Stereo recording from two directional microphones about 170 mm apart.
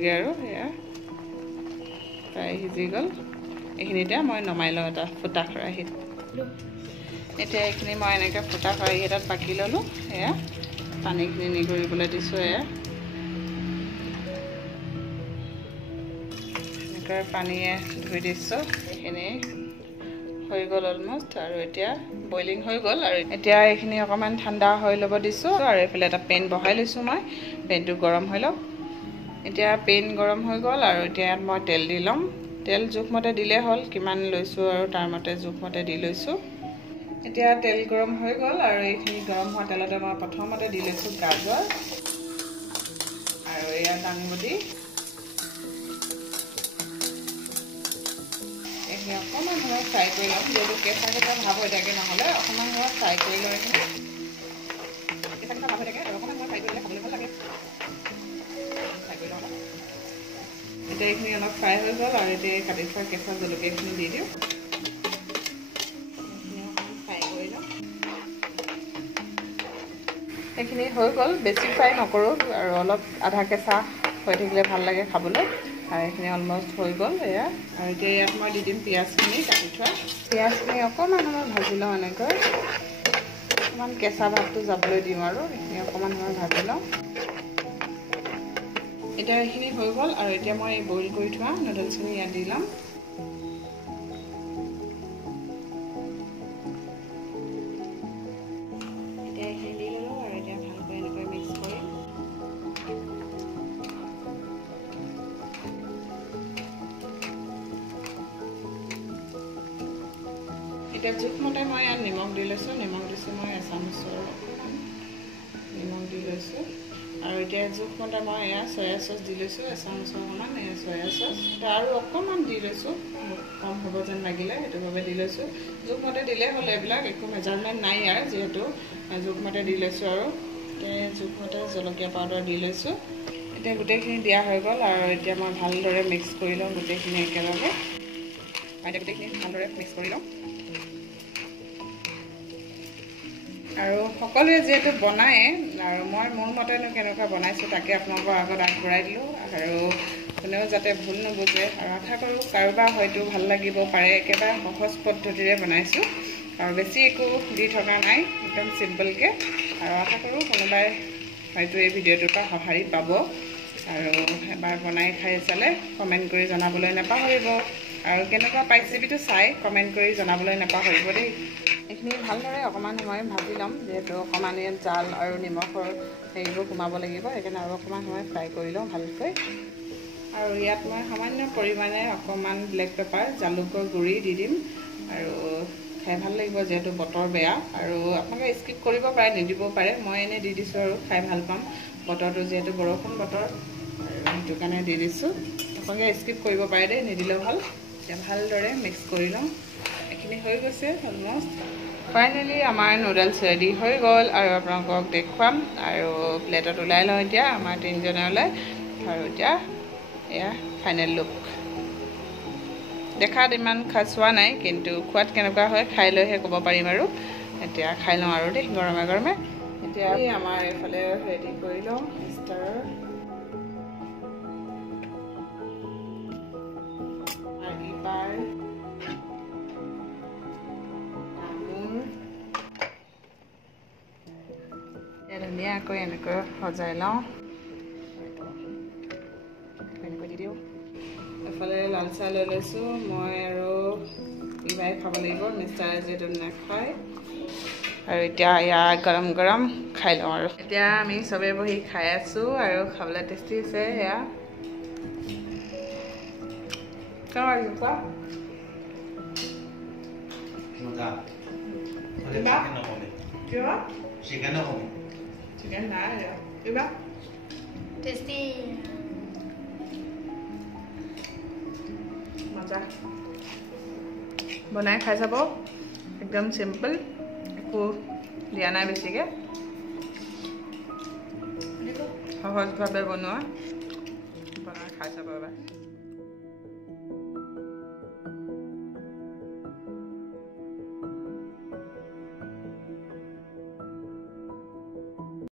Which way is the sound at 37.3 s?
60° right (ahead or behind).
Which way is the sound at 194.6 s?
45° right (ahead or behind).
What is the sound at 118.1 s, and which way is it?
Speech, 45° right (ahead or behind).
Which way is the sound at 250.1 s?
Centre (ahead or behind).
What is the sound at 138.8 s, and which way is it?
Speech, 60° right (ahead or behind).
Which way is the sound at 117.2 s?
40° right (ahead or behind).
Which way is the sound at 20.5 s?
10° right (ahead or behind).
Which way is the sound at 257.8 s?
30° right (ahead or behind).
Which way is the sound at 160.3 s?
55° right (ahead or behind).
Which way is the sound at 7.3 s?
10° right (ahead or behind).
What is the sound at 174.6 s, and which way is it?
Speech, centre (ahead or behind).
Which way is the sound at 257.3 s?
10° right (ahead or behind).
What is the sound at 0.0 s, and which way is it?
A woman's voice, 10° right (ahead or behind).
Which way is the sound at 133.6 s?
50° right (ahead or behind).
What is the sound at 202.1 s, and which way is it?
A woman's voice, 10° right (ahead or behind).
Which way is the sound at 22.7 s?
Centre (ahead or behind).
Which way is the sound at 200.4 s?
55° right (ahead or behind).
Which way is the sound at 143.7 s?
55° right (ahead or behind).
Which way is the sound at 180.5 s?
45° right (ahead or behind).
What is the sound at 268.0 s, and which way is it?
A woman's voice, centre (ahead or behind).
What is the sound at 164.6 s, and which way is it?
Speech, 55° right (ahead or behind).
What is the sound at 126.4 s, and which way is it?
Speech, 50° right (ahead or behind).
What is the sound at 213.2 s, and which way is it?
A woman's voice, centre (ahead or behind).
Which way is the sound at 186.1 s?
45° right (ahead or behind).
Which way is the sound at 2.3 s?
10° right (ahead or behind).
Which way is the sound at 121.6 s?
45° right (ahead or behind).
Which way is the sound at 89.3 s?
45° right (ahead or behind).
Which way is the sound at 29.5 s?
5° right (ahead or behind).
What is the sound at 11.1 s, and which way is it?
Speech, 5° right (ahead or behind).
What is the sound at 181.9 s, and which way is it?
Speech, 45° right (ahead or behind).